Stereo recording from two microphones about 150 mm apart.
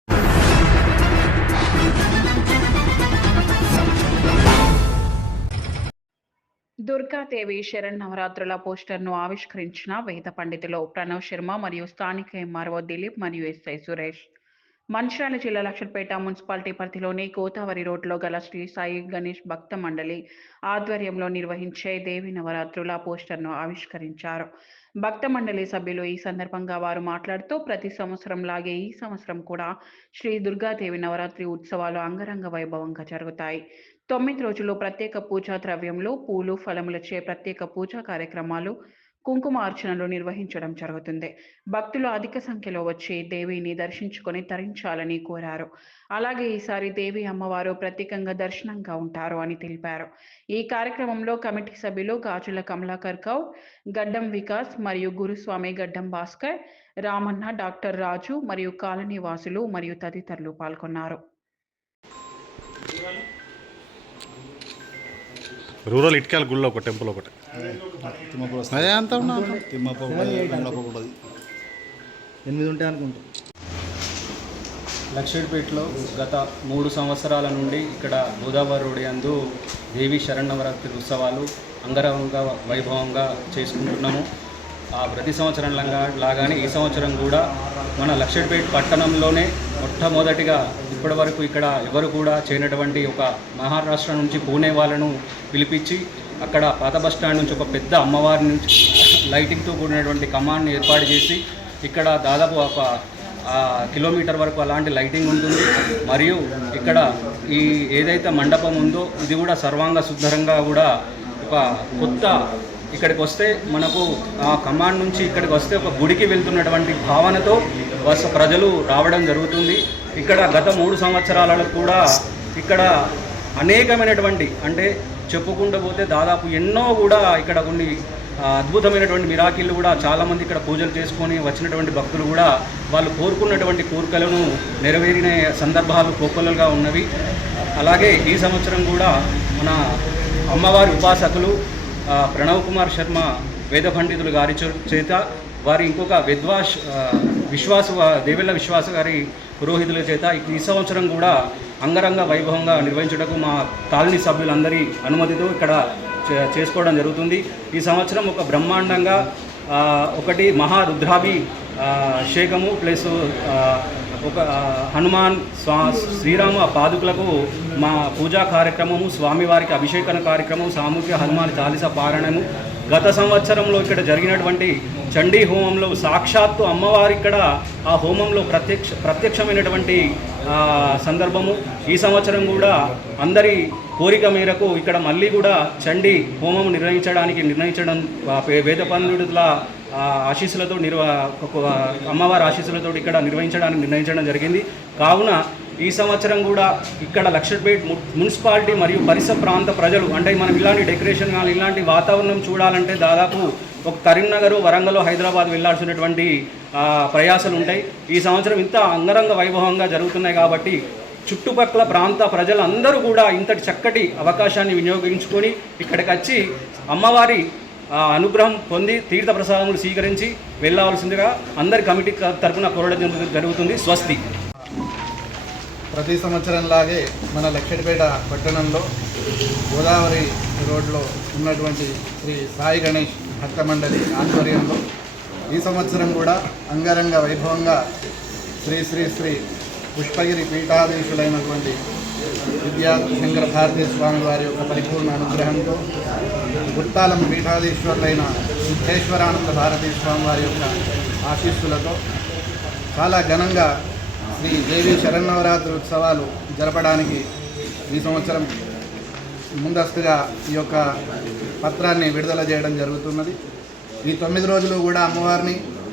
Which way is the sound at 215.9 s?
15° right (ahead or behind).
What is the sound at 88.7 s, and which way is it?
Speech, 25° right (ahead or behind).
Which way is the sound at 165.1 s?
20° right (ahead or behind).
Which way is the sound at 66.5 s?
Centre (ahead or behind).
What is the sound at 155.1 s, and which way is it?
Speech, 15° right (ahead or behind).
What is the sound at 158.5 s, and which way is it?
A man's voice, 20° right (ahead or behind).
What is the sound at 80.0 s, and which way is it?
A man's voice, 30° right (ahead or behind).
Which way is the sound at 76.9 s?
30° right (ahead or behind).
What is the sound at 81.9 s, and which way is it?
A man's voice, 30° right (ahead or behind).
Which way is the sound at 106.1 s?
30° right (ahead or behind).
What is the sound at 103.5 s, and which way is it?
Speech, 30° right (ahead or behind).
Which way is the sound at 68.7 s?
5° left (ahead or behind).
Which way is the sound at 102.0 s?
30° right (ahead or behind).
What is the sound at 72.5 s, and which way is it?
Speech, 75° right (ahead or behind).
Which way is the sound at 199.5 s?
15° right (ahead or behind).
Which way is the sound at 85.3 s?
30° right (ahead or behind).